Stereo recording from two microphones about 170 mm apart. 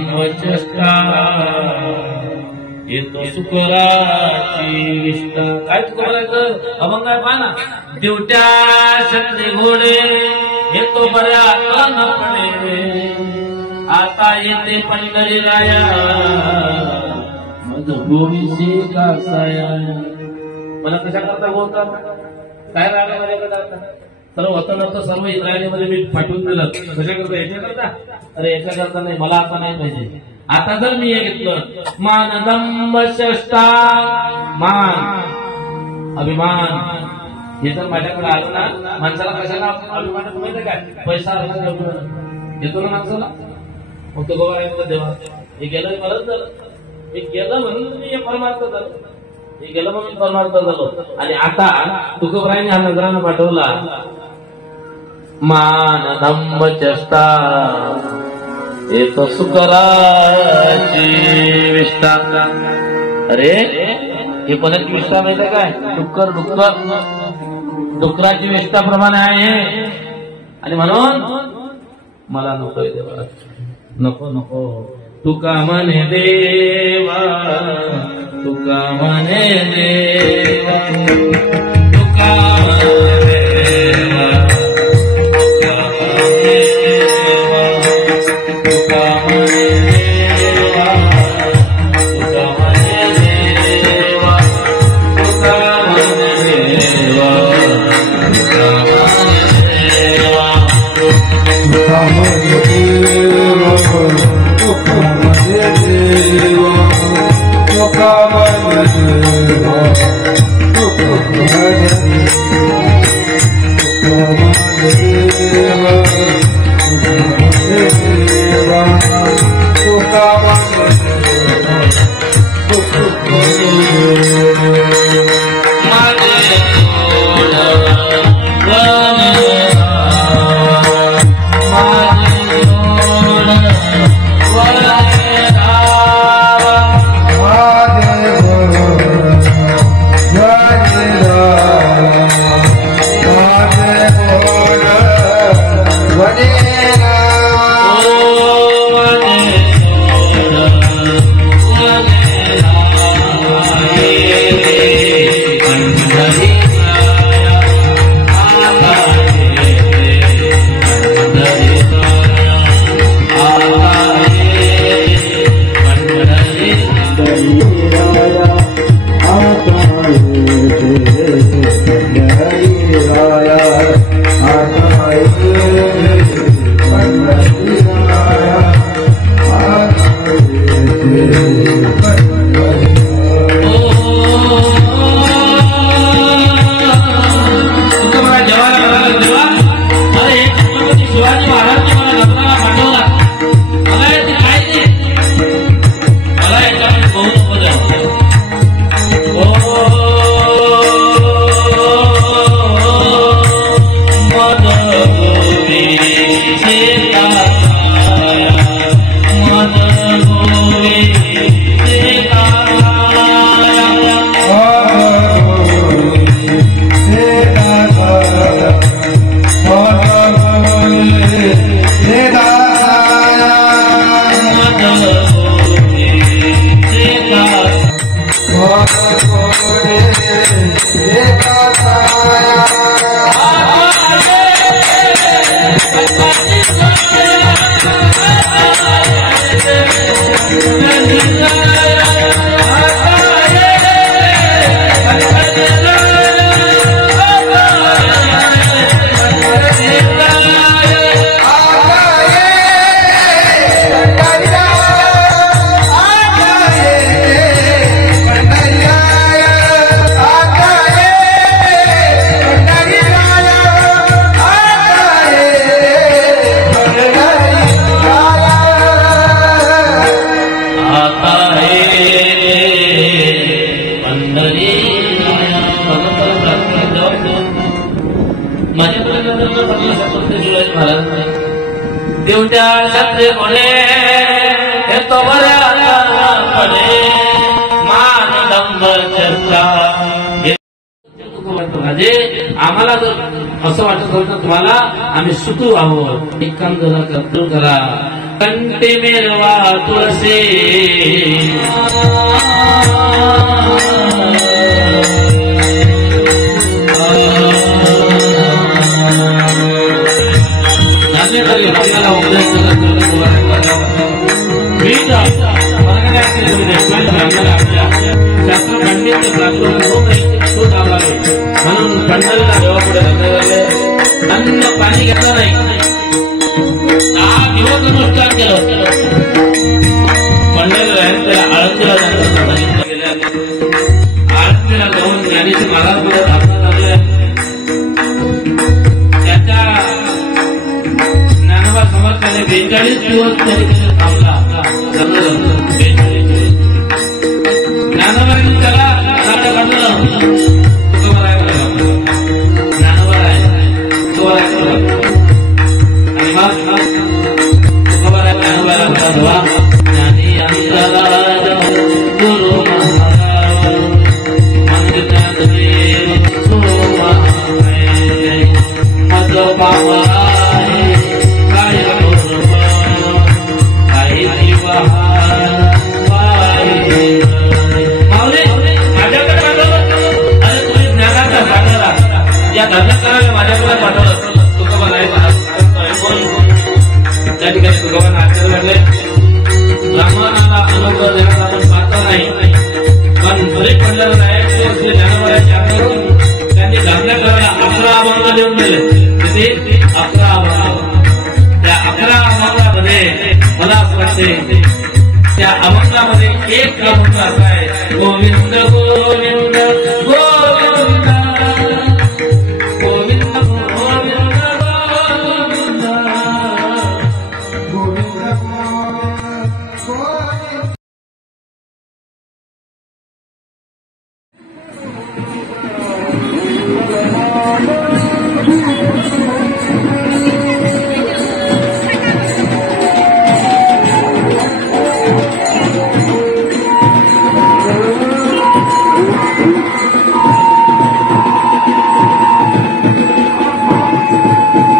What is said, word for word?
चेष्टा येतो सुकोराची विष्ठा. काय तू करायचं अभंग आहे पहा ना. दिवट्या शक्ती घोडे येतो बऱ्या अनपणे आता येते पंढरी राया मधुभूमीशी कासाया. मला कशा करता बोलतात काय राहिला माझ्याकडे आता सर्व होतं नव्हतं सर्व इस्रायलीमध्ये मी पाठवून दिलं. कशा करता याच्या करता अरे याच्या करता नाही मला आता नाही पाहिजे. आता जर मी हे घेतलं मानदंब चेष्टा मान अभिमान हे जर माझ्याकडे आलं ना माणसाला कशाला अभिमान माहिती काय पैसा येतो ना माणसाला. मग तो गोवा देवा हे गेलं मलाच झालं हे गेलं म्हणून मी हे परमार्थ झालं हे गेलं म्हणून परमार्थ झालो. आणि आता तुकोबरायांनी हा नजरानं पाठवला मानदंब चेष्टा येतो सुकराची विष्ठा. अरे हे कोणाची विष्ठा माहिती काय डुक्कर डुक्कर डुकराची विष्ठाप्रमाणे आहे. आणि म्हणून मला नको देवा नको नको तुका म्हणे देवा तुका म्हणे देवा तुका देवत्या छत्र कोणे हे तो बरा पडे मान दंभ चर्चा म्हणजे आम्हाला जर असं वाटत होतं तुम्हाला आम्ही सुटू आहोत एक काम जरा कर्तव्य करा कंटे मेरवा तुळसे शास्त्र पंडित म्हणून पंढरीला देवापुढे झाले अन्न पाणी घेतलं नाही दिवस अनुष्ठान केलं पंढरीला आळंदीला आळंदीला जाऊन ज्ञानेश्वर महाराज पुढे धावता लागले त्याच्या ज्ञानोबा समर्थाने बेचाळीस दिवस तरी थांबला ज्ञानोबांनी त्याला गाडं काढलं ज्ञानोबा आहे तो आणि मग तुकोबा आहे ज्ञानोबाला म्हणा ज्ञानी आमचा राज गुरु महाराज मंद ज्ञानदेव सोमा मद पावराय काय काय जीवहार या धर्म करायला माझ्याकडे पाठवलं तुकोबा नाही त्या ठिकाणी तुकोबा नाट्य म्हणले ब्राह्मणाला अनुभव देण्यात आपण पाहता नाही पण घरी पडलेलं नाही त्यांनी धर्म करायला अकरा अभंग लिहून दिले तिथे अकरा अभंग त्या अकरा अभंगामध्ये मला असं वाटते त्या अभंगामध्ये एक अभंग असा आहे गोविंद गोविंद गोविंद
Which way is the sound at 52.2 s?
30° right (ahead or behind).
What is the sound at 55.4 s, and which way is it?
Mantra, 25° right (ahead or behind).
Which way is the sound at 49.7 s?
35° right (ahead or behind).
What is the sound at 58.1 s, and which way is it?
Music, 20° right (ahead or behind).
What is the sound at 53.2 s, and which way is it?
Mantra, 30° right (ahead or behind).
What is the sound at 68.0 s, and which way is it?
Mantra, 35° right (ahead or behind).